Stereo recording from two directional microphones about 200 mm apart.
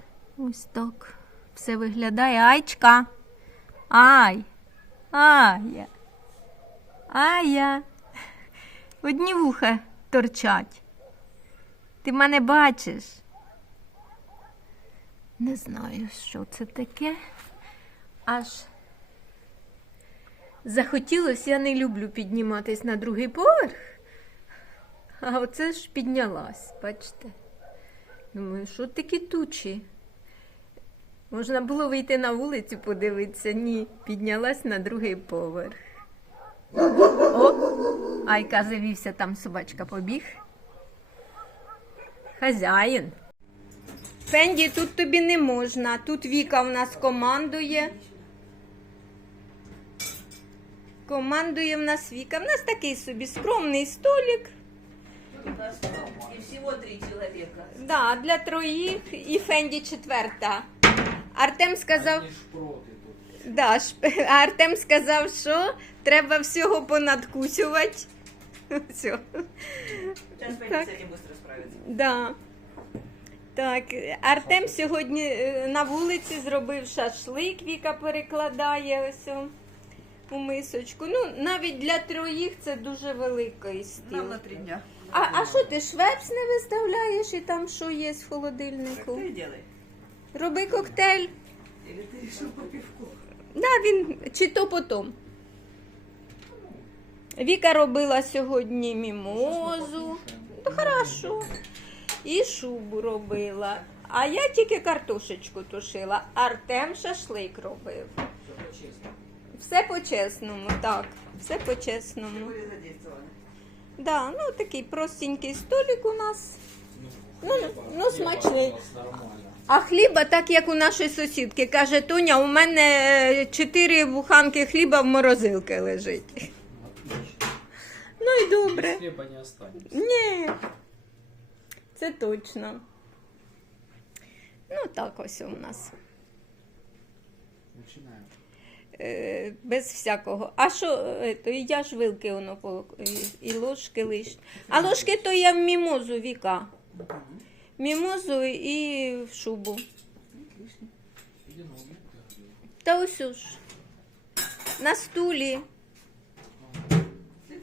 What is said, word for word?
Ось так все виглядає. Айчка. Ай. Ая. Ая. Одні вуха торчать. Ти мене бачиш? Не знаю, що це таке. Аж захотілося, я не люблю підніматись на другий поверх. А оце ж піднялась, бачите? Думаю, що такі тучі? Можна було вийти на вулицю подивитися. Ні, піднялась на другий поверх. О, Айка завівся, там собачка побіг. Хазяїн. Фенді, тут тобі не можна. Тут Віка в нас командує. Командує в нас Віка. В нас такий собі скромний столик. І всього три чоловіка. Да, для троїх. І Фенді четверта. Артем сказав... Да, Артем сказав, що треба всього понадкусювати. Все. Зараз Фенді з цим швидко справиться. Да. Так, Артем сьогодні на вулиці зробив шашлик, Віка перекладає ось у мисочку. Ну, навіть для троїх це дуже великий стіл. Нам на три дня. А, а що ти, швепс не виставляєш і там що є в холодильнику? Коктейль делай. Роби коктейль. Или ти рішив по півку? Да, він, чи то потім. Віка робила сьогодні мімозу. Ну, хорошо. І шубу робила. А я тільки картошечку тушила. Артем шашлик робив. Все по-чесному, так. Все по-чесному. Да, ну такий простенький столик у нас. Ну, ну смачний. А хліба, так як у нашої сусідки, каже Тоня, у мене чотири буханки хліба в морозилці лежить. Ну і добре. Хліба не останеться. Ні. Це точно. Ну, так ось у нас. Починаємо. Е, без всякого. А що, то я ж вилки воно, по, і, і ложки лишні. А ложки то я в мімозу, Віка. Мімозу і в шубу. Та ось ж. На стулі.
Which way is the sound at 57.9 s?
5° left (ahead or behind).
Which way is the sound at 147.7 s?
Centre (ahead or behind).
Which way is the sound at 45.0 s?
5° left (ahead or behind).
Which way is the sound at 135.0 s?
Centre (ahead or behind).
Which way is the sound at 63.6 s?
5° left (ahead or behind).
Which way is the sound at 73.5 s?
5° right (ahead or behind).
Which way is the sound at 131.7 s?
15° left (ahead or behind).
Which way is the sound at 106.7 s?
5° left (ahead or behind).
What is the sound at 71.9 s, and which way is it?
A woman's voice, 10° right (ahead or behind).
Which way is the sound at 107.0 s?
5° right (ahead or behind).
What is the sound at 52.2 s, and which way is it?
A woman's voice, centre (ahead or behind).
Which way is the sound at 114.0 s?
Centre (ahead or behind).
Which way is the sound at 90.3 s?
15° left (ahead or behind).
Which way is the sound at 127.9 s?
15° left (ahead or behind).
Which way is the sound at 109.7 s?
10° left (ahead or behind).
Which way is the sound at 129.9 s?
15° left (ahead or behind).